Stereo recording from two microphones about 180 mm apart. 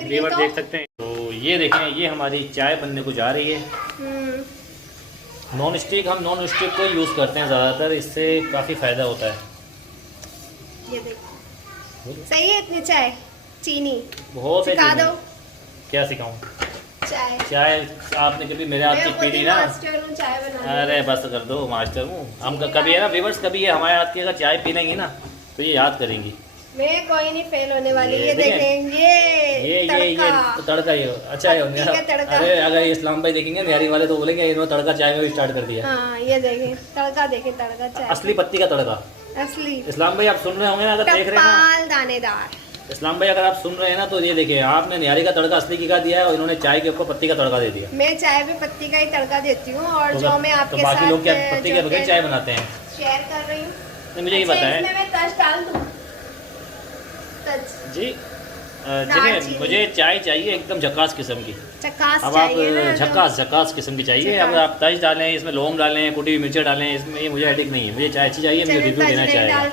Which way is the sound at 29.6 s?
15° right (ahead or behind).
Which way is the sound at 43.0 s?
10° right (ahead or behind).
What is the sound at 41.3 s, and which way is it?
A woman's voice, 55° right (ahead or behind).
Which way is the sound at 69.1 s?
20° left (ahead or behind).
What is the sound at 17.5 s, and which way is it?
Speech, 20° right (ahead or behind).